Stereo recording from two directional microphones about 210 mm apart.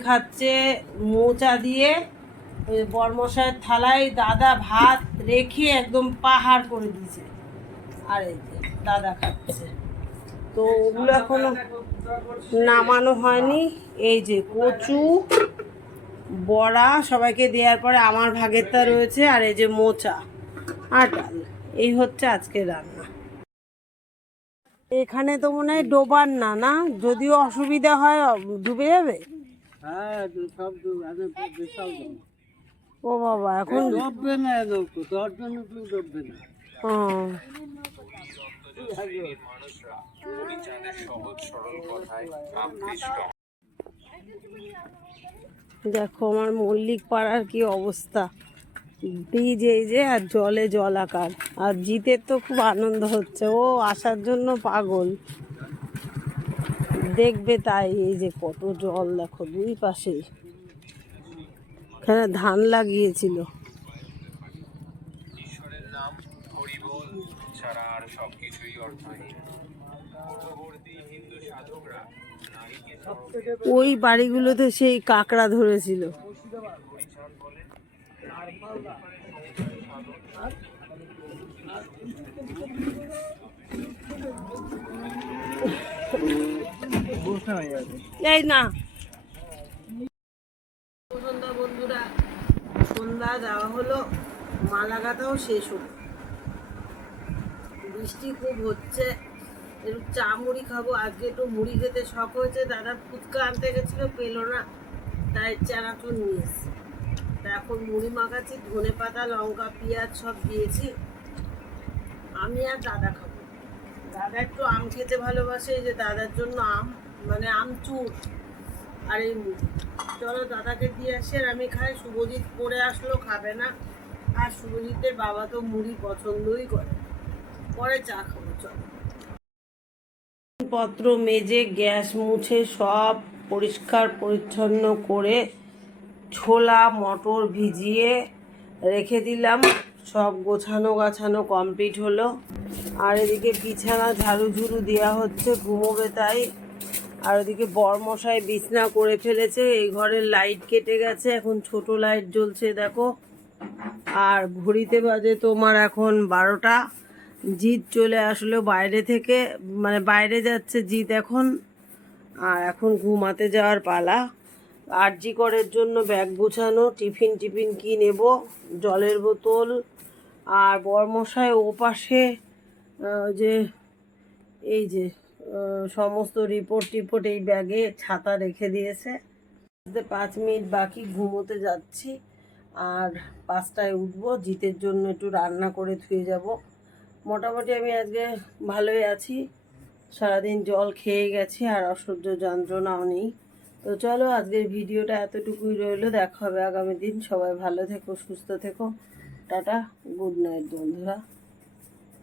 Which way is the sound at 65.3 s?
45° right (ahead or behind).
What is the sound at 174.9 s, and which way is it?
Speech, 10° left (ahead or behind).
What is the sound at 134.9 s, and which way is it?
Speech, 5° right (ahead or behind).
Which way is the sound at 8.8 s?
Centre (ahead or behind).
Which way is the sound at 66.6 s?
50° right (ahead or behind).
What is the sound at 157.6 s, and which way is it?
Speech, centre (ahead or behind).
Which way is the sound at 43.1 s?
40° right (ahead or behind).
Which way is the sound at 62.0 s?
15° left (ahead or behind).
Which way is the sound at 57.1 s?
10° left (ahead or behind).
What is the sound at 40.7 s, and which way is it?
A man's voice, 55° right (ahead or behind).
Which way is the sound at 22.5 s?
5° left (ahead or behind).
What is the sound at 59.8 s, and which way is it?
Speech, 25° left (ahead or behind).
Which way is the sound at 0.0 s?
Centre (ahead or behind).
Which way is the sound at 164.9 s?
5° left (ahead or behind).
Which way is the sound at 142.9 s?
15° left (ahead or behind).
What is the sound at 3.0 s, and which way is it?
Speech, centre (ahead or behind).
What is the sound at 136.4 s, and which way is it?
Speech, 10° left (ahead or behind).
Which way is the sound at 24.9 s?
5° right (ahead or behind).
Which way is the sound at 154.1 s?
Centre (ahead or behind).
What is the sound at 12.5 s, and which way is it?
Speech, 20° left (ahead or behind).